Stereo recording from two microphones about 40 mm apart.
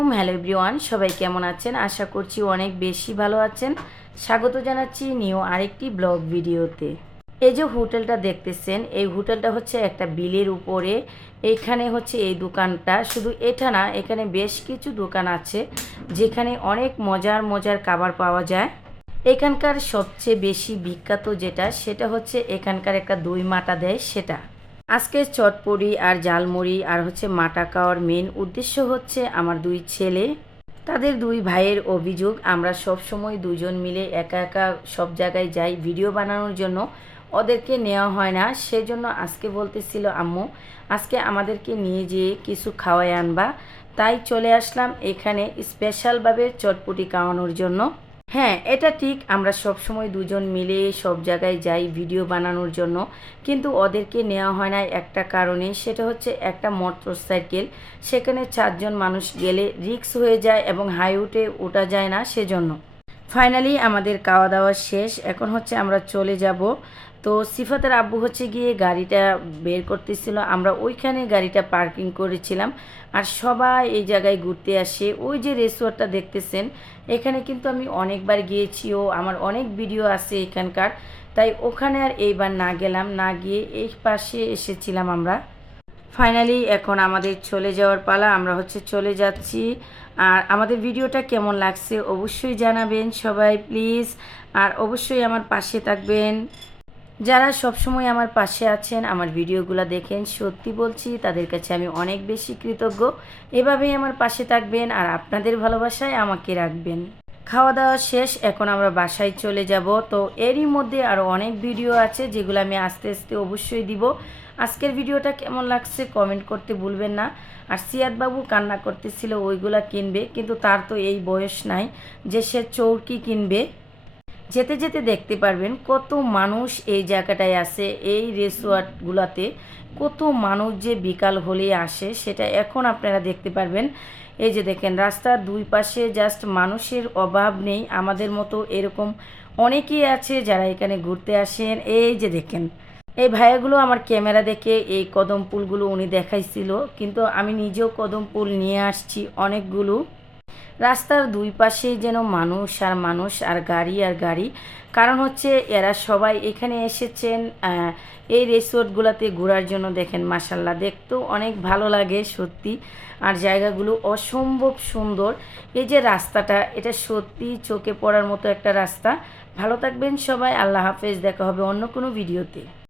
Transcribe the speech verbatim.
Hello everyone, সবাই কেমন আছেন? আশা করছি অনেক বেশি ভালো আছেন। স্বাগত জানাচ্ছি নিউ আরেকটি ব্লগ ভিডিওতে। এই যে হোটেলটা দেখতেছেন, এই হোটেলটা হচ্ছে একটা বিলের উপরে। এখানে হচ্ছে এই দোকানটা, শুধু এটা না, এখানে বেশ কিছু দোকান আছে যেখানে অনেক মজার মজার খাবার পাওয়া যায়। এখানকার সবচেয়ে বেশি বিখ্যাত যেটা, সেটা হচ্ছে এখানকার একটা দই মাটা দেয় সেটা। আজকে চটপটি আর ঝালমুড়ি আর হচ্ছে মাটা খাওয়ার মেন উদ্দেশ্য হচ্ছে আমার দুই ছেলে, তাদের দুই ভাইয়ের অভিযোগ আমরা সব সময় দুজন মিলে একা একা সব জায়গায় যাই ভিডিও বানানোর জন্য, ওদেরকে নেওয়া হয় না। সেজন্য আজকে বলতেছিল আম্মু আজকে আমাদেরকে নিয়ে যেয়ে কিছু খাওয়াই আনবা, তাই চলে আসলাম এখানে স্পেশালভাবে চটপটি খাওয়ানোর জন্য। হ্যাঁ, এটা ঠিক, আমরা সব সময় দুজন মিলে সব জায়গায় যাই ভিডিও বানানোর জন্য, কিন্তু ওদেরকে নেওয়া হয় না একটা কারণে, সেটা হচ্ছে একটা মোটর সাইকেল, সেখানে চারজন মানুষ গেলে রিস্ক হয়ে যায় এবং হাইওয়ে ওঠা যায় না, সেজন্য। ফাইনালি আমাদের খাওয়া দাওয়া শেষ, এখন হচ্ছে আমরা চলে যাব। তো সিফাতের আব্বু হচ্ছে গিয়ে গাড়িটা বের করতেছিল, আমরা ওইখানে গাড়িটা পার্কিং করেছিলাম। আর সবাই এই জায়গায় ঘুরতে আসে। ওই যে রেস্টুরেন্টটা দেখতেছেন, এখানে কিন্তু আমি অনেকবার গিয়েছি, ও আমার অনেক ভিডিও আছে এখানকার, তাই ওখানে আর এইবার না গেলাম, না গিয়ে এই পাশে এসেছিলাম আমরা। ফাইনালি এখন আমাদের চলে যাওয়ার পালা, আমরা হচ্ছে চলে যাচ্ছি। আর আমাদের ভিডিওটা কেমন লাগছে অবশ্যই জানাবেন সবাই প্লিজ, আর অবশ্যই আমার পাশে থাকবেন। যারা সবসময় আমার পাশে আছেন, আমার ভিডিওগুলো দেখেন, সত্যি বলছি তাদের কাছে আমি অনেক বেশি কৃতজ্ঞ। এভাবেই আমার পাশে থাকবেন আর আপনাদের ভালোবাসায় আমাকে রাখবেন। খাওয়া দাওয়া শেষ, এখন আমরা বাসায় চলে যাব। তো এরই মধ্যে আরও অনেক ভিডিও আছে যেগুলো আমি আস্তে আস্তে অবশ্যই দিব। আজকের ভিডিওটা কেমন লাগছে কমেন্ট করতে ভুলবেন না। আর সিয়াদ বাবু কান্না করতেছিল ওইগুলা কিনবে, কিন্তু তার তো এই বয়স নাই যে সে চৌকি কিনবে। যেতে যেতে দেখতে পারবেন কত মানুষ এই জায়গাটায় আসে, এই রেস্টুরেন্টগুলোতে কত মানুষ যে বিকাল হলেই আসে, সেটা এখন আপনারা দেখতে পারবেন। এই যে দেখেন রাস্তার দুই পাশে জাস্ট মানুষের অভাব নেই। আমাদের মতো এরকম অনেকেই আছে যারা এখানে ঘুরতে আসেন। এই যে দেখেন এই ভাইয়াগুলো আমার ক্যামেরা দেখে এই কদম ফুলগুলো উনি দেখাইছিল, কিন্তু আমি নিজেও কদম ফুল নিয়ে আসছি অনেকগুলো। রাস্তার দুই পাশেই যেন মানুষ আর মানুষ আর গাড়ি আর গাড়ি, কারণ হচ্ছে এরা সবাই এখানে এসেছেন এই রিসোর্টগুলোতে ঘোরার জন্য। দেখেন মাশাল্লাহ, দেখতেও অনেক ভালো লাগে সত্যি, আর জায়গাগুলো অসম্ভব সুন্দর। এই যে রাস্তাটা, এটা সত্যি চোখে পড়ার মতো একটা রাস্তা। ভালো থাকবেন সবাই, আল্লাহ হাফেজ, দেখা হবে অন্য কোনো ভিডিওতে।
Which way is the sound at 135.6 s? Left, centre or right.
Left.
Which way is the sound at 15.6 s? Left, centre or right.
Centre.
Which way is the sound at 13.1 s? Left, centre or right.
Centre.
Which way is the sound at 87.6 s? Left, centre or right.
Left.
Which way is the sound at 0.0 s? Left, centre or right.
Left.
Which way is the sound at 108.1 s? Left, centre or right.
Left.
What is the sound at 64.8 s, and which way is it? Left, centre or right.
Speech, left.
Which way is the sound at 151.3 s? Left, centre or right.
Left.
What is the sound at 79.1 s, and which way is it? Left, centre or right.
Speech, left.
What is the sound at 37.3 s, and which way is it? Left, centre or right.
Speech, left.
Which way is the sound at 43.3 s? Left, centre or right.
Left.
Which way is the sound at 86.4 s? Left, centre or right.
Left.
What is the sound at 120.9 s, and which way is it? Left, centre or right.
A woman's voice, left.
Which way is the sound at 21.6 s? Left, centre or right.
Left.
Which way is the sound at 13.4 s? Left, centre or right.
Left.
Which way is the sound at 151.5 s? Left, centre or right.
Left.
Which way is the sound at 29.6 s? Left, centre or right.
Left.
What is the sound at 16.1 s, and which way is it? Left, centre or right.
Speech, left.